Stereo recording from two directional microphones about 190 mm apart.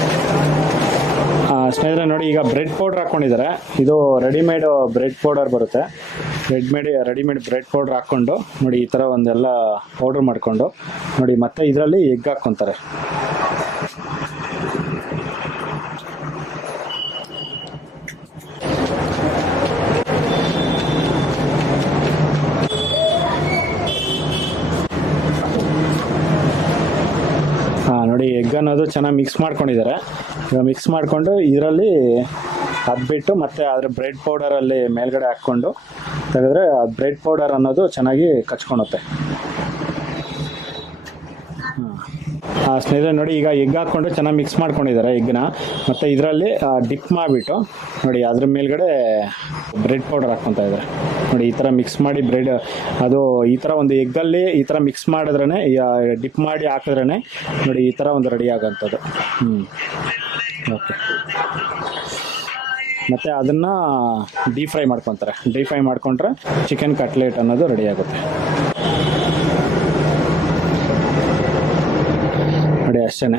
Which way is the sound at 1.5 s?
35° right (ahead or behind).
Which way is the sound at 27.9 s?
40° right (ahead or behind).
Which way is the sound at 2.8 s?
35° right (ahead or behind).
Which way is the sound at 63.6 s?
40° right (ahead or behind).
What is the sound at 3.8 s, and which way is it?
Rub, 15° right (ahead or behind).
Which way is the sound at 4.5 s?
25° right (ahead or behind).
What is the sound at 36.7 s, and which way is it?
Speech, 20° right (ahead or behind).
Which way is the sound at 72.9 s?
40° right (ahead or behind).